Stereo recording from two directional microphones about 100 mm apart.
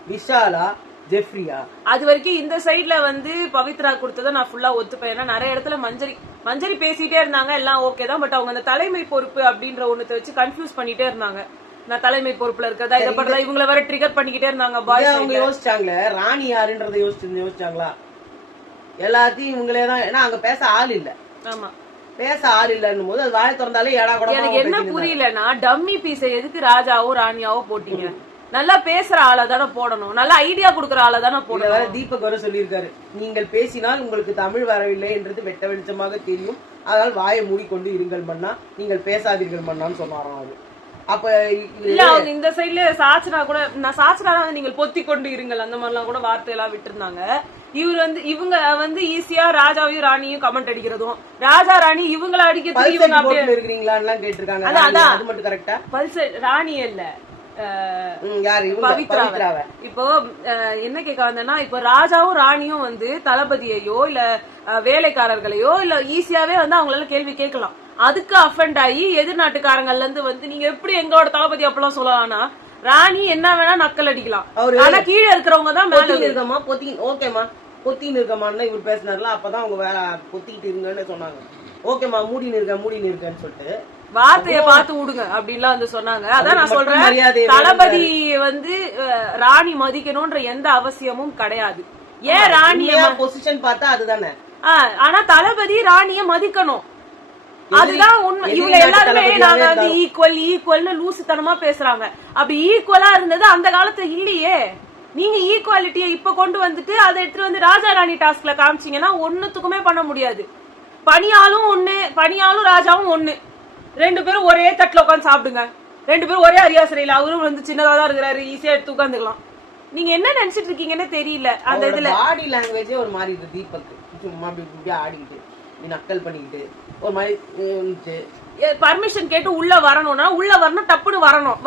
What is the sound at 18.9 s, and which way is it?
A woman's voice, 30° left (ahead or behind).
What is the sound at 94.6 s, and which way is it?
A woman's voice, 25° right (ahead or behind).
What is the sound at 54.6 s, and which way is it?
Speech, 30° right (ahead or behind).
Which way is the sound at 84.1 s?
25° right (ahead or behind).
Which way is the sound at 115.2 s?
25° right (ahead or behind).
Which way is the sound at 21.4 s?
25° right (ahead or behind).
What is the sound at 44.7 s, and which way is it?
Speech, 10° right (ahead or behind).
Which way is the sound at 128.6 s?
25° right (ahead or behind).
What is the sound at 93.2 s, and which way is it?
A woman's voice, 35° left (ahead or behind).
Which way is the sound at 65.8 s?
25° right (ahead or behind).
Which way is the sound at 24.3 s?
25° right (ahead or behind).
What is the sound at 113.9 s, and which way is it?
A woman's voice, 10° right (ahead or behind).